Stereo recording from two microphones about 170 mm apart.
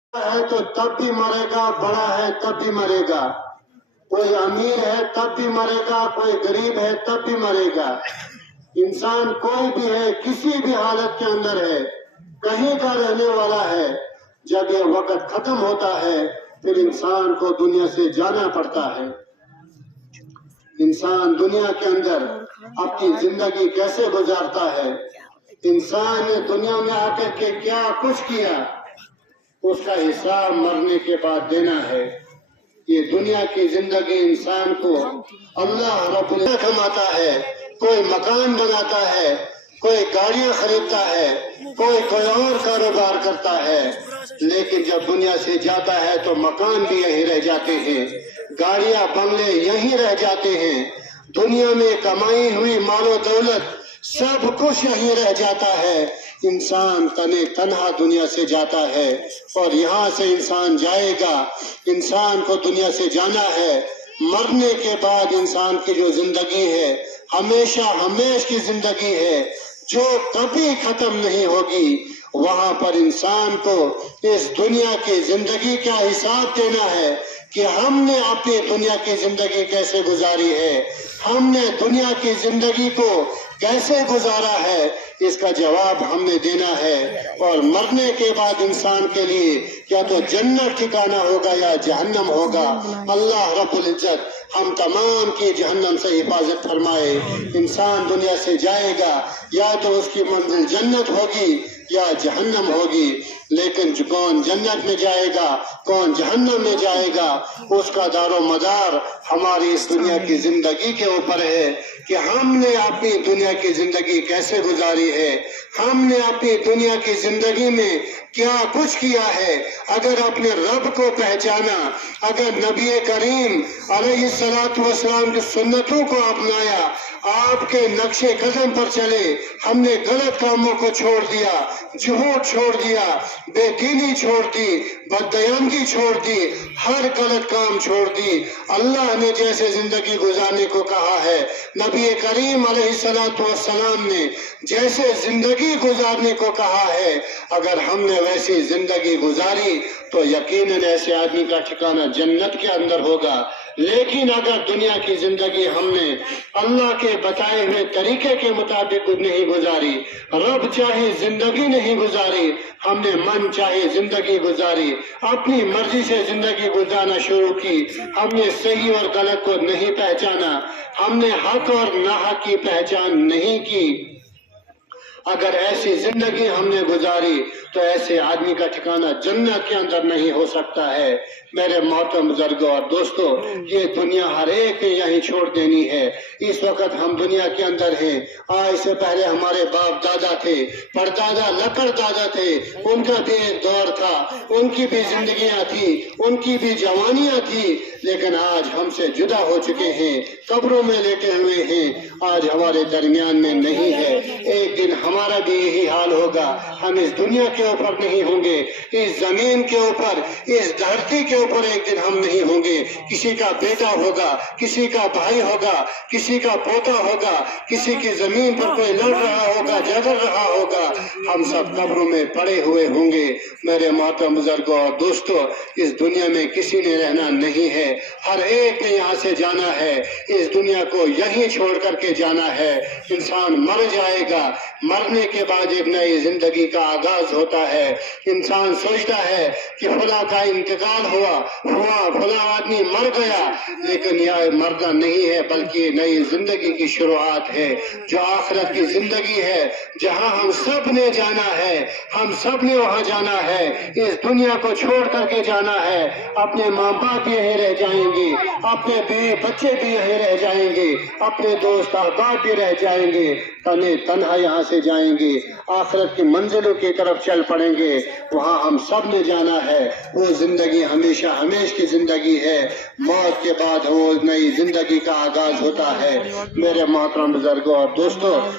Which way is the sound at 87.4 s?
50° left (ahead or behind).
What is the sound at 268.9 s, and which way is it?
A man's voice, 35° left (ahead or behind).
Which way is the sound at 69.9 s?
45° left (ahead or behind).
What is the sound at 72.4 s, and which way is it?
A man's voice, 45° left (ahead or behind).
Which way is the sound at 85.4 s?
45° left (ahead or behind).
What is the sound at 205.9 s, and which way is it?
A man's voice, 50° left (ahead or behind).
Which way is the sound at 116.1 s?
75° left (ahead or behind).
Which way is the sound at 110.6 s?
65° left (ahead or behind).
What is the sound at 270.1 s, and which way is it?
A man's voice, 65° left (ahead or behind).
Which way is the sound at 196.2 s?
65° left (ahead or behind).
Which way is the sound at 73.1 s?
30° left (ahead or behind).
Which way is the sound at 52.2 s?
50° left (ahead or behind).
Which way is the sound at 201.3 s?
70° left (ahead or behind).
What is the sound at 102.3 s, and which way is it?
Speech, 30° left (ahead or behind).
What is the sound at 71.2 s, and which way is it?
A man's voice, 25° left (ahead or behind).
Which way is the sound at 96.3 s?
50° left (ahead or behind).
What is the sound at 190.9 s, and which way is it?
Speech, 80° left.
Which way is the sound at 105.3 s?
55° left (ahead or behind).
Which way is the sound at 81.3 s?
50° left (ahead or behind).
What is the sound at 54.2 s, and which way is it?
Music, 85° left.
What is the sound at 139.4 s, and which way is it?
A man's voice, 70° left (ahead or behind).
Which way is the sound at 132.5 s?
75° left (ahead or behind).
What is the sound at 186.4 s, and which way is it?
A man's voice, 90° left.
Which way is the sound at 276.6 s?
35° left (ahead or behind).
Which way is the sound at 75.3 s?
50° left (ahead or behind).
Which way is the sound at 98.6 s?
60° left (ahead or behind).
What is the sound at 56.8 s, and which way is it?
A man's voice, 45° left (ahead or behind).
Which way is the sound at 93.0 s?
55° left (ahead or behind).